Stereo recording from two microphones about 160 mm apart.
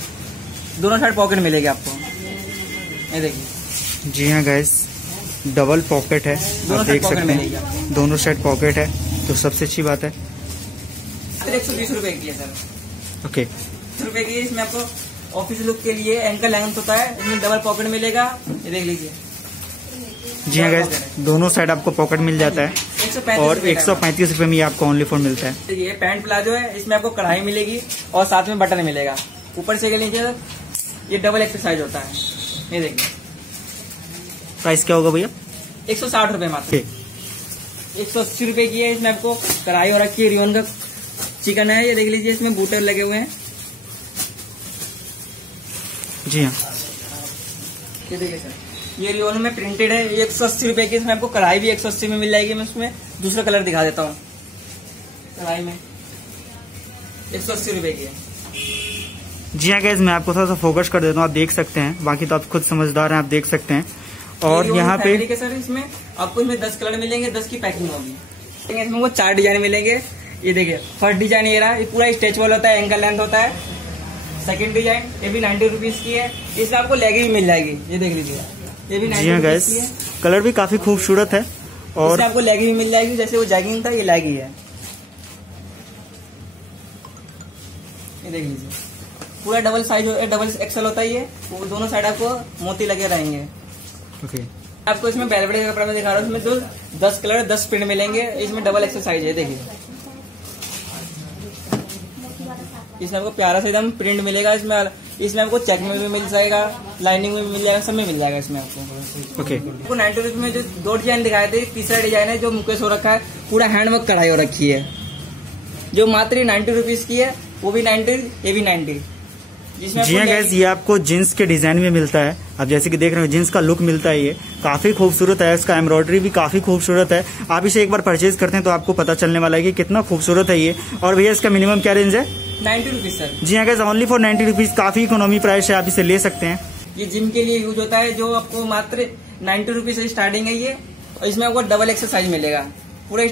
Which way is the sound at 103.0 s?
35° right (ahead or behind).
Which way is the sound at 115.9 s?
35° right (ahead or behind).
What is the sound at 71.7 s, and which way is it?
A man's voice, 75° right (ahead or behind).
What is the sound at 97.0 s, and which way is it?
Speech, 35° right (ahead or behind).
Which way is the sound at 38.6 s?
55° left (ahead or behind).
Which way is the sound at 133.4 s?
Centre (ahead or behind).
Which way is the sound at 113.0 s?
40° right (ahead or behind).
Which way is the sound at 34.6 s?
Centre (ahead or behind).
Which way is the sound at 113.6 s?
75° right (ahead or behind).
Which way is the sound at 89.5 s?
25° right (ahead or behind).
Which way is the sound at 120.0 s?
Centre (ahead or behind).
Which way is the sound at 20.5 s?
5° left (ahead or behind).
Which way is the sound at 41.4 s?
85° left.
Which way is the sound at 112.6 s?
25° right (ahead or behind).